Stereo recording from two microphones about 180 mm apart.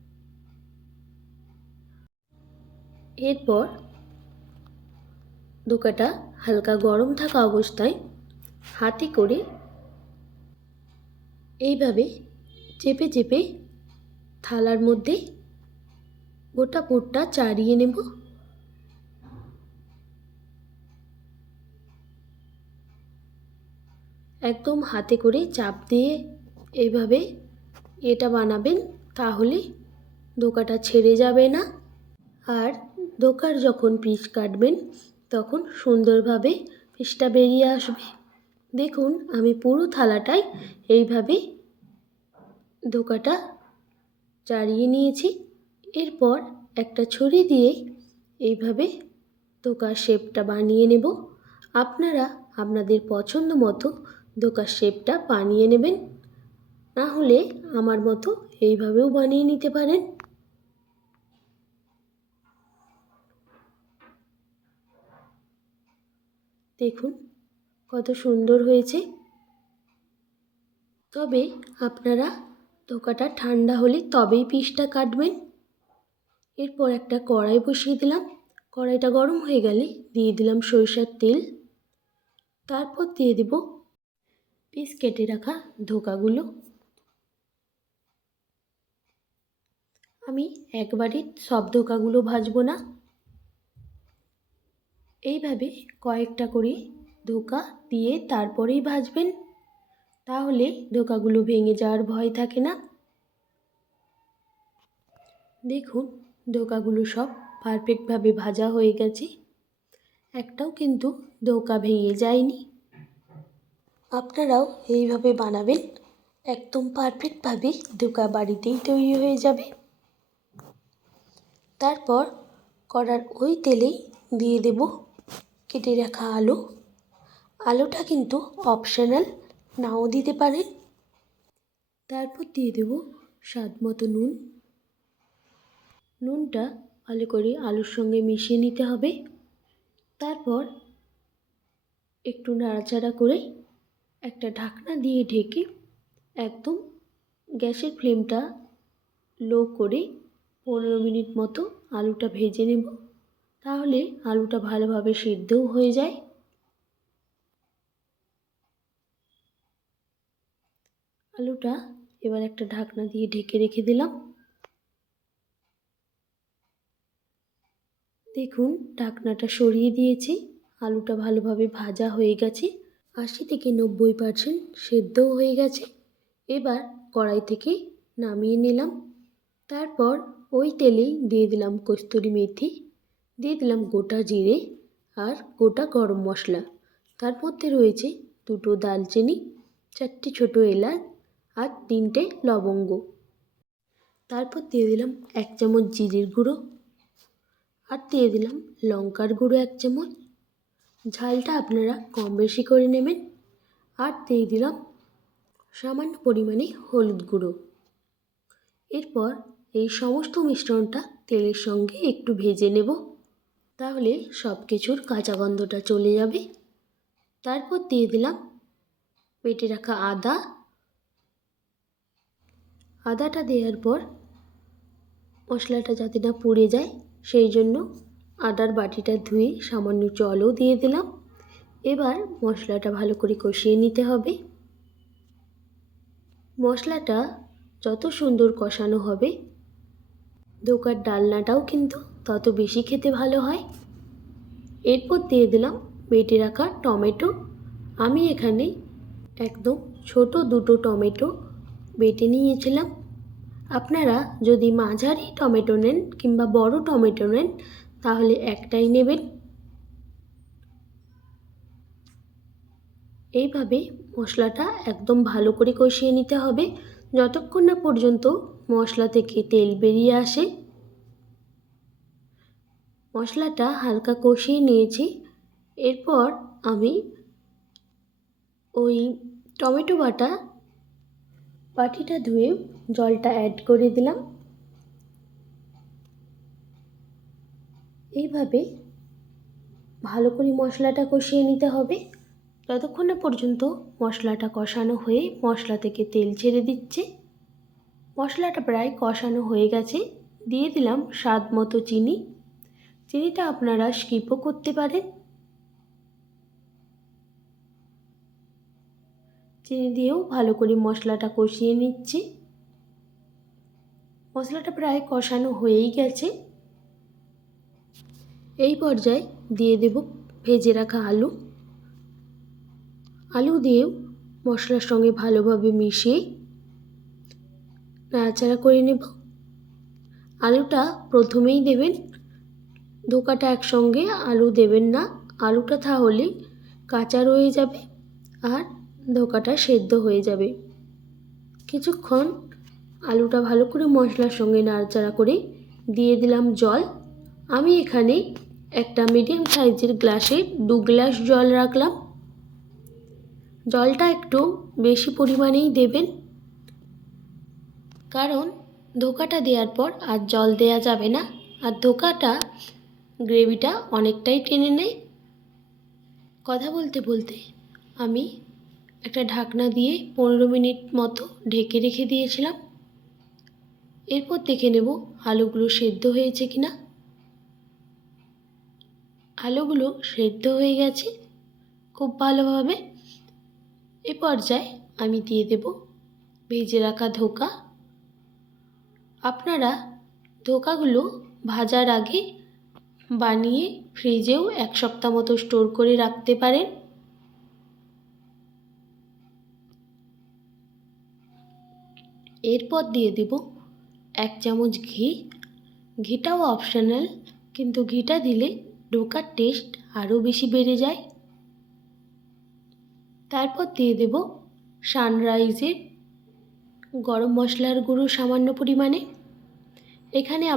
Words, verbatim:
এরপর ধোকাটা হালকা গরম থাকা অবস্থায় হাতে করে এইভাবে চেপে চেপে থালার মধ্যে গোটা পুরটা চাড়িয়ে নেব। একদম হাতে করে চাপ দিয়ে এইভাবে এটা বানাবেন, তাহলে ধোকাটা ছেড়ে যাবে না। আর ধোকার যখন পিস কাটবেন তখন সুন্দরভাবে পিসটা বেরিয়ে আসবে। দেখুন আমি পুরো থালাটায় এইভাবে ধোকাটা চাড়িয়ে নিয়েছি। এরপর একটা ছুরি দিয়ে এইভাবে ধোকার শেপটা বানিয়ে নেব। আপনারা আপনাদের পছন্দ মতো ধোকার শেপটা বানিয়ে নেবেন, না হলে আমার মতো এইভাবেও বানিয়ে নিতে পারেন। দেখুন কত সুন্দর হয়েছে। তবে আপনারা ধোকাটা ঠান্ডা হলে তবেই পিসটা কাটবেন। এরপর একটা কড়াই বসিয়ে দিলাম। কড়াইটা গরম হয়ে গেলে দিয়ে দিলাম সরিষার তেল। তারপর দিয়ে দেব পিস কেটে রাখা ধোকাগুলো। আমি একবারে সব ধোকাগুলো ভাজবো না, এইভাবে কয়েকটা করে ধোকা দিয়ে তারপরেই ভাজবেন, তাহলে ধোকাগুলো ভেঙে যাওয়ার ভয় থাকে না। দেখুন ধোকাগুলো সব পারফেক্টভাবে ভাজা হয়ে গেছে, একটাও কিন্তু ধোকা ভেঙে যায়নি। আপনারাও এইভাবে বানাবেন, একদম পারফেক্টভাবে ধোকা বাড়িতেই তৈরি হয়ে যাবে। তারপর কড়ার ওই তেলেই দিয়ে দেব কেটে রাখা আলু। আলুটা কিন্তু অপশনাল, নাও দিতে পারেন। তারপর দিয়ে দেব স্বাদ মতো নুন। নুনটা ভালো করে আলুর সঙ্গে মিশিয়ে নিতে হবে। তারপর একটু নাড়াচাড়া করে একটা ঢাকনা দিয়ে ঢেকে একদম গ্যাসের ফ্লেমটা লো করে পনেরো মিনিট মতো আলুটা ভেজে নেব, তাহলে আলুটা ভালোভাবে সিদ্ধও হয়ে যায়। আলুটা এবার একটা ঢাকনা দিয়ে ঢেকে রেখে দিলাম। দেখুন ঢাকনাটা সরিয়ে দিয়েছি, আলুটা ভালোভাবে ভাজা হয়ে গেছে, আশি থেকে নব্বই পার্সেন্ট সেদ্ধও হয়ে গেছে। এবার কড়াই থেকে নামিয়ে নিলাম। তারপর ওই তেলেই দিয়ে দিলাম কস্তুরি মেথি, দিয়ে দিলাম গোটা জিরে আর গোটা গরম মশলা। তার মধ্যে রয়েছে দুটো দালচিনি, চারটি ছোটো এলাচ আর তিনটে লবঙ্গ। তারপর দিয়ে দিলাম এক চামচ জিরের গুঁড়ো আর দিয়ে দিলাম লঙ্কার গুঁড়ো এক চামচ। ঝালটা আপনারা কম বেশি করে নেবেন। আর দিয়ে দিলাম সামান্য পরিমাণে হলুদ গুঁড়ো। এরপর এই সমস্ত মিশ্রণটা তেলের সঙ্গে একটু ভেজে নেব, তাহলে সব কিছুর কাঁচা গন্ধটা চলে যাবে। তারপর দিয়ে দিলাম বেটে রাখা আদা আদাটা দেওয়ার পর মশলাটা যাতে না পুড়ে যায় সেই জন্য আদার বাটিটা ধুয়ে সামান্য জলও দিয়ে দিলাম। এবার মশলাটা ভালো করে কষিয়ে নিতে হবে। মশলাটা যত সুন্দর কষানো হবে ধোকার ডালনাটাও কিন্তু তত বেশি খেতে ভালো হয়। এরপর দিয়ে দিলাম বেটে রাখা টমেটো। আমি এখানে একদম ছোট দুটো টমেটো বেটে নিয়েছিলাম। আপনারা যদি মাঝারি টমেটো নেন কিংবা বড় টমেটো নেন তাহলে একটাই নেবেন। এইভাবে মশলাটা একদম ভালো করে কষিয়ে নিতে হবে যতক্ষণ না পর্যন্ত মশলা থেকে তেল বেরিয়ে আসে। মশলাটা হালকা কষিয়ে নিয়েছি। এরপর আমি ওই টমেটো বাটা বাটিটা ধুয়ে জলটা অ্যাড করে দিলাম। এইভাবে ভালো করে মশলাটা কষিয়ে নিতে হবে যতক্ষণ না পর্যন্ত মশলাটা কষানো হয়ে মশলা থেকে তেল ছেড়ে দিচ্ছে। মশলাটা প্রায় কষানো হয়ে গেছে। দিয়ে দিলাম স্বাদ মতো চিনি। চিনিটা আপনারা স্কিপও করতে পারেন। চিনি দিয়েও ভালো করে মশলাটা কষিয়ে নিচ্ছি। মশলাটা প্রায় কষানো হয়েই গেছে। এই পর্যায়ে দিয়ে দেব ভেজে রাখা আলু। আলু দিয়েও মশলার সঙ্গে ভালোভাবে মিশিয়ে নাড়াচাড়া করে নেব। আলুটা প্রথমেই দেবেন, ধোকাটা একসঙ্গে আলু দেবেন না। আলুটা তাহলে কাঁচা রয়ে যাবে আর ধোকাটা সেদ্ধ হয়ে যাবে। কিছুক্ষণ আলুটা ভালো করে মশলার সঙ্গে নাড়াচাড়া করে দিয়ে দিলাম জল। আমি এখানে একটা মিডিয়াম সাইজের গ্লাসে দু গ্লাস জল রাখলাম। জলটা একটু বেশি পরিমাণেই দেবেন, কারণ ধোকাটা দেওয়ার পর আর জল দেয়া যাবে না, আর ধোকাটা গ্রেভিটা অনেকটাই টেনে নেয়। কথা বলতে বলতে আমি একটা ঢাকনা দিয়ে পনেরো মিনিট মতো ঢেকে রেখে দিয়েছিলাম। এরপর দেখে নেব আলুগুলো সেদ্ধ হয়েছে কিনা। আলুগুলো সেদ্ধ হয়ে গেছে খুব ভালোভাবে। এ পর্যায়ে আমি দিয়ে দেব ভেজে রাখা ধোকা। আপনারা ধোকাগুলো ভাজার আগে বানিয়ে ফ্রিজেও এক সপ্তাহ মতো স্টোর করে রাখতে পারেন। এরপর দিয়ে দেব এক চামচ ঘি। ঘিটাও অপশনাল, কিন্তু ঘিটা দিলে ধোকার টেস্ট আরও বেশি বেড়ে যায়। তারপর দিয়ে দেব সানরাইজের গরম মশলার গুঁড়ো সামান্য পরিমাণে। এখানে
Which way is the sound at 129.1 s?
10° right (ahead or behind).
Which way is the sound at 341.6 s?
5° right (ahead or behind).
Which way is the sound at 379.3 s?
10° right (ahead or behind).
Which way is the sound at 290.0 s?
15° right (ahead or behind).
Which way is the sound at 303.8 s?
10° right (ahead or behind).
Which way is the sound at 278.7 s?
10° right (ahead or behind).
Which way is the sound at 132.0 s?
15° right (ahead or behind).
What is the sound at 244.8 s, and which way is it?
A woman's voice, 10° right (ahead or behind).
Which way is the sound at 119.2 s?
15° right (ahead or behind).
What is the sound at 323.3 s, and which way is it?
A woman's voice, 5° right (ahead or behind).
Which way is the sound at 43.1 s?
10° right (ahead or behind).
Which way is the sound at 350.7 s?
5° right (ahead or behind).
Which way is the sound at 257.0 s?
10° right (ahead or behind).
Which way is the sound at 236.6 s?
10° right (ahead or behind).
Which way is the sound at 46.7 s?
10° right (ahead or behind).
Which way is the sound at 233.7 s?
10° right (ahead or behind).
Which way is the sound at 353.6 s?
10° right (ahead or behind).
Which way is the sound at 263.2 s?
10° right (ahead or behind).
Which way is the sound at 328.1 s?
10° right (ahead or behind).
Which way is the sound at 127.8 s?
10° right (ahead or behind).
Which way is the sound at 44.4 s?
10° right (ahead or behind).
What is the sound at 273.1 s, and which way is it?
A woman's voice, 10° right (ahead or behind).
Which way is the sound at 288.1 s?
15° right (ahead or behind).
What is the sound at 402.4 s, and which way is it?
A woman's voice, 10° right (ahead or behind).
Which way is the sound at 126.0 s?
10° left (ahead or behind).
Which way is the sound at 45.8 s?
10° right (ahead or behind).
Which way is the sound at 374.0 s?
5° right (ahead or behind).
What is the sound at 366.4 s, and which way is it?
A woman's voice, 5° right (ahead or behind).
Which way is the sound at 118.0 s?
15° right (ahead or behind).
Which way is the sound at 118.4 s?
5° left (ahead or behind).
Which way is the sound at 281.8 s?
5° right (ahead or behind).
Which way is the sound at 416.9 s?
5° right (ahead or behind).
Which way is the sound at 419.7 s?
10° right (ahead or behind).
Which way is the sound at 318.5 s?
10° right (ahead or behind).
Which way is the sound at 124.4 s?
10° right (ahead or behind).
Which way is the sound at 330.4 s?
10° right (ahead or behind).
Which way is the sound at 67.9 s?
15° right (ahead or behind).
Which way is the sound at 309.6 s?
10° right (ahead or behind).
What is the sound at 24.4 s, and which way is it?
A woman's voice, 10° right (ahead or behind).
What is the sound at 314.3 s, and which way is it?
Speech, 15° right (ahead or behind).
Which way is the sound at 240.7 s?
10° right (ahead or behind).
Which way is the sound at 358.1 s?
10° right (ahead or behind).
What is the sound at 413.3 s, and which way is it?
A woman's voice, 10° right (ahead or behind).